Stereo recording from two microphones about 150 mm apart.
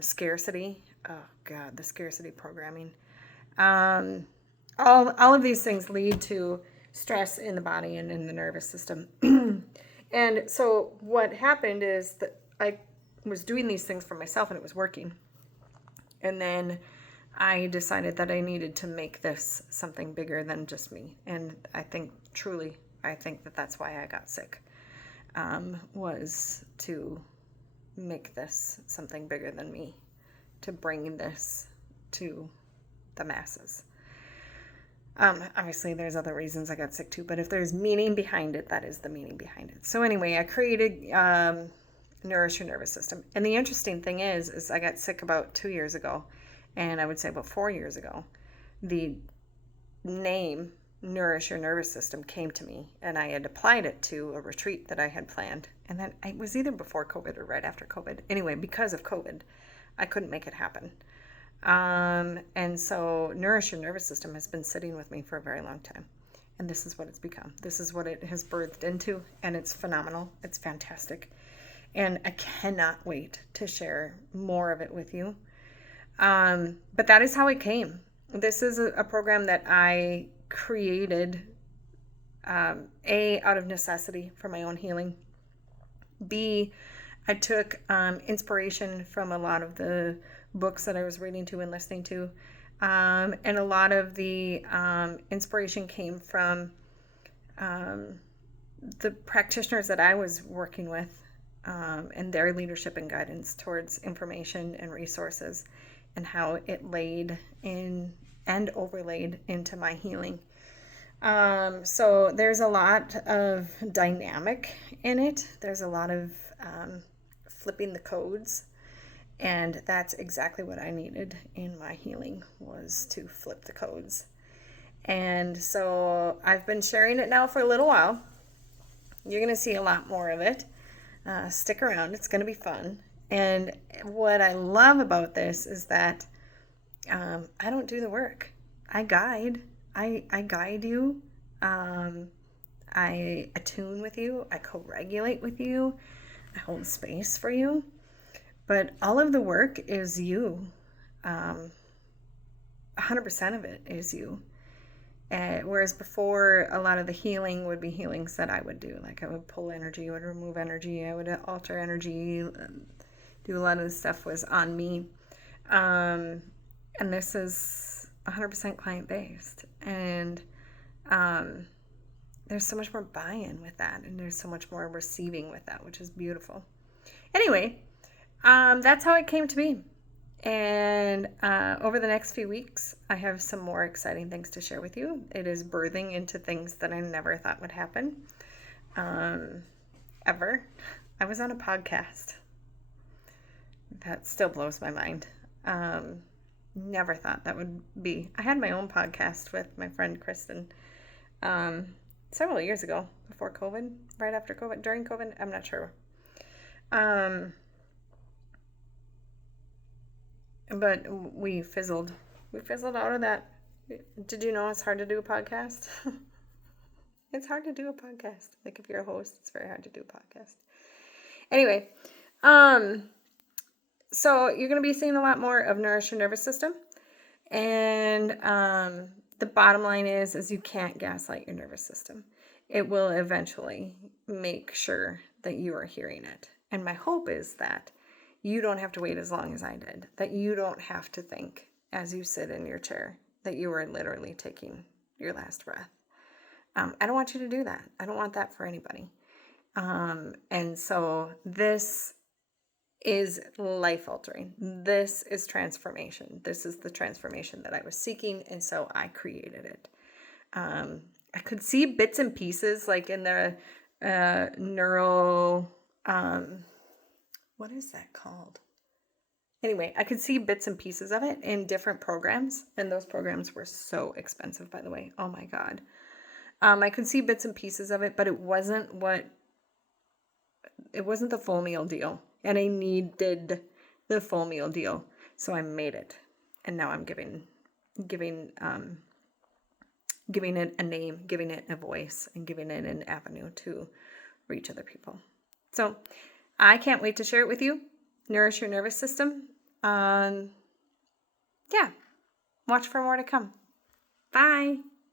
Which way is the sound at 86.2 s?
15° right (ahead or behind).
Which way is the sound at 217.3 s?
5° right (ahead or behind).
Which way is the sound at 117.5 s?
20° right (ahead or behind).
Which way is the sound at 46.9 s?
15° right (ahead or behind).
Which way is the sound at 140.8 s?
15° right (ahead or behind).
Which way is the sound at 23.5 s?
15° right (ahead or behind).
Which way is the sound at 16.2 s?
10° right (ahead or behind).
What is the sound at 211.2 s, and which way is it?
A woman's voice, 15° right (ahead or behind).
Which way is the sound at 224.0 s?
15° right (ahead or behind).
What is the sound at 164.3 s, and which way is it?
A woman's voice, 15° right (ahead or behind).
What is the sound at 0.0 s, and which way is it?
A woman's voice, 10° right (ahead or behind).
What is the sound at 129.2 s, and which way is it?
Speech, 15° right (ahead or behind).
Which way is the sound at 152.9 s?
10° right (ahead or behind).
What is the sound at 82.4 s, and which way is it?
Speech, 10° right (ahead or behind).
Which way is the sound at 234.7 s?
10° right (ahead or behind).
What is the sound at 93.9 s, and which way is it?
Speech, 15° right (ahead or behind).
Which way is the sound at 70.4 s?
15° right (ahead or behind).